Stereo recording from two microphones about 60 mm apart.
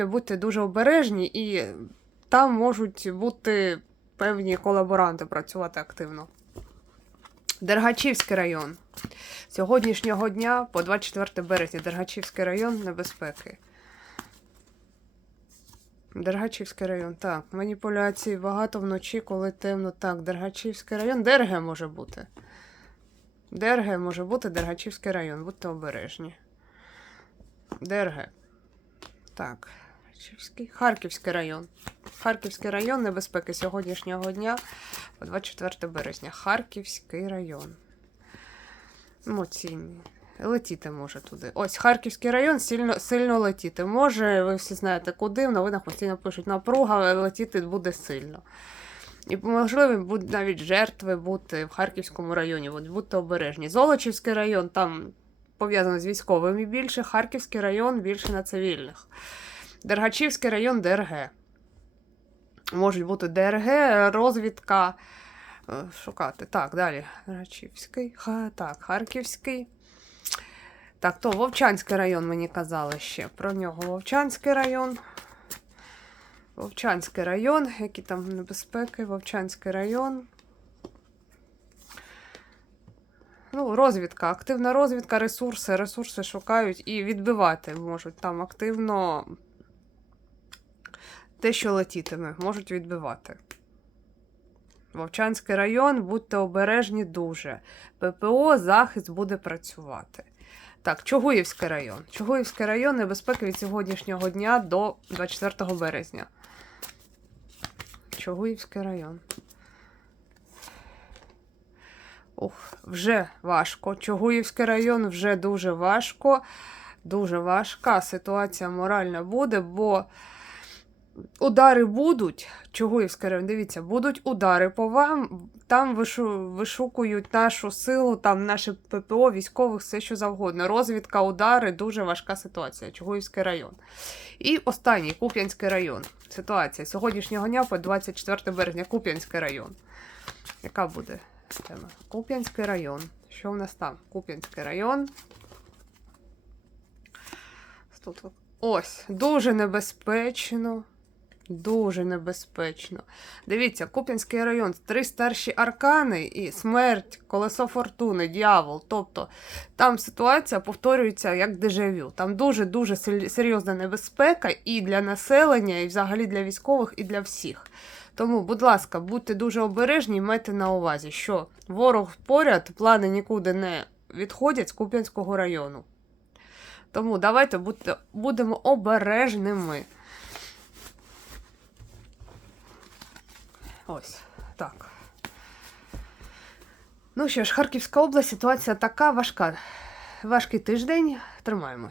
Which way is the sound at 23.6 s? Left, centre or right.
Centre.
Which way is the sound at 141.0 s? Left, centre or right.
Left.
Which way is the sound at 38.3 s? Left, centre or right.
Right.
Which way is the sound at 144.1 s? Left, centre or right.
Left.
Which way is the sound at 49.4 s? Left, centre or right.
Centre.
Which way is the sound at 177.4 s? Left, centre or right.
Right.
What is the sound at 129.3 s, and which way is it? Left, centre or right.
Speech, centre.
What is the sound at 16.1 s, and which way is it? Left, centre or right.
Speech, centre.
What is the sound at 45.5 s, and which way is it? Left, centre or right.
Speech, right.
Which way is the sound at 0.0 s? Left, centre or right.
Centre.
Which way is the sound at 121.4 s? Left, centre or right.
Centre.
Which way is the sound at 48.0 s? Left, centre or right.
Centre.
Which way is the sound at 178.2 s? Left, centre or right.
Centre.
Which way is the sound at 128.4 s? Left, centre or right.
Right.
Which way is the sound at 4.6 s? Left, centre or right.
Right.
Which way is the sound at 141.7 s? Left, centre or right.
Centre.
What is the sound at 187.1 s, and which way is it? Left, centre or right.
Speech, centre.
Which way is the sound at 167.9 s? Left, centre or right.
Centre.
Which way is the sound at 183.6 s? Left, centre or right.
Centre.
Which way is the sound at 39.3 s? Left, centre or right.
Right.